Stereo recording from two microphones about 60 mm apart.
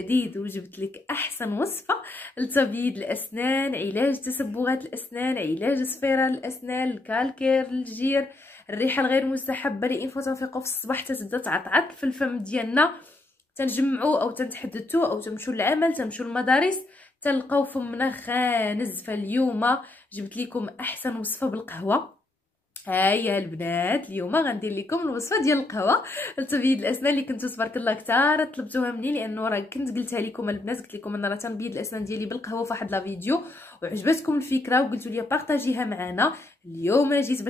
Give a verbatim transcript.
جديد وجبت لك احسن وصفه لتبييض الاسنان، علاج تسبغات الاسنان، علاج صفيرة الاسنان، الكالكير، الجير، الريحه الغير مستحبه اللي انفو تنفيقوا في الصباح تتبدا تعطعط في الفم ديالنا، تنجمعوا او تنتحدثوا او تمشوا للعمل تمشوا للمدارس تلقاو فمنا خانز. فاليوم جبت لكم احسن وصفه بالقهوه. هيا البنات اليوم غندير لكم الوصفه ديال القهوه لتبييض الاسنان اللي كنتو تبارك الله كثار طلبتوها مني، لانه راه كنت قلتها لكم البنات، قلت لكم انا راه تنبيض الاسنان ديالي بالقهوه في واحد لا فيديو وعجبتكم الفكره وقلتوا لي بارطاجيها معنا. اليوم جيت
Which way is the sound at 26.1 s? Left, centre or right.
Left.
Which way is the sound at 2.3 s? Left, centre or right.
Left.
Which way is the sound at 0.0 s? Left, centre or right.
Left.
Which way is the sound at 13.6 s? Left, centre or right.
Left.